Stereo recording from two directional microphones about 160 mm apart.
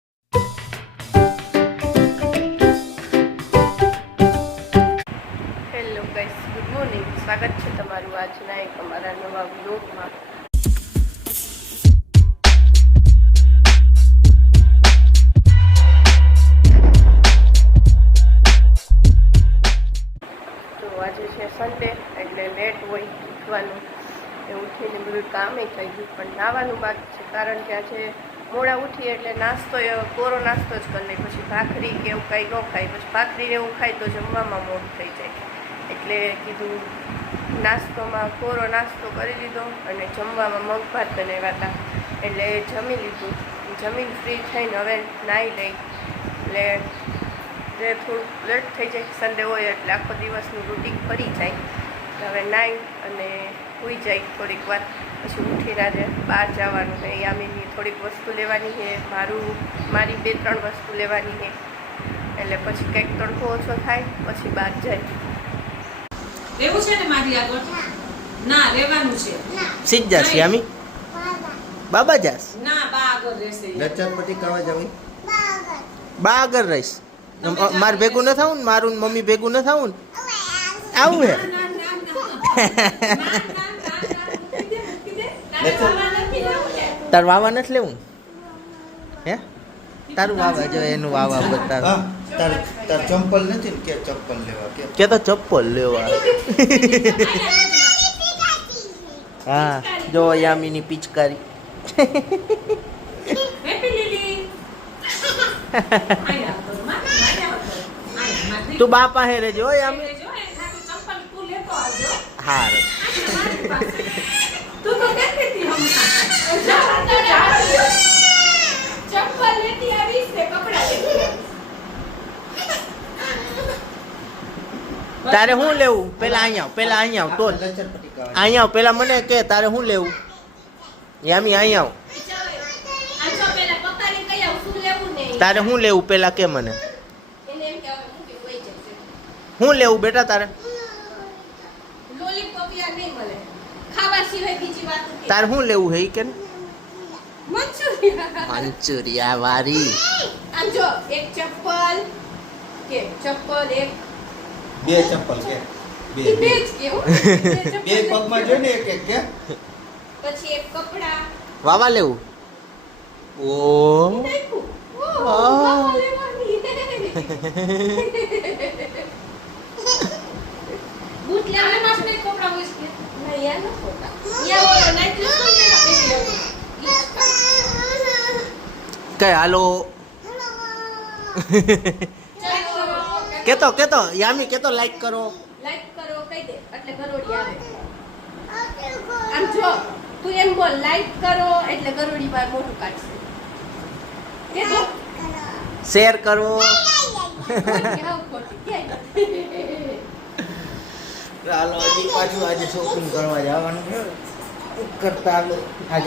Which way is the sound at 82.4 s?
5° right (ahead or behind).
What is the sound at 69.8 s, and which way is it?
A man's voice, 10° right (ahead or behind).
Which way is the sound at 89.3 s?
Centre (ahead or behind).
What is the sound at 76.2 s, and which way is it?
A man's voice, 15° right (ahead or behind).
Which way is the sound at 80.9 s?
Centre (ahead or behind).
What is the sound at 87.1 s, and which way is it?
A woman's voice, 15° left (ahead or behind).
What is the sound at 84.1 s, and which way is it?
Chuckle, 10° right (ahead or behind).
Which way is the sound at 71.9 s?
15° right (ahead or behind).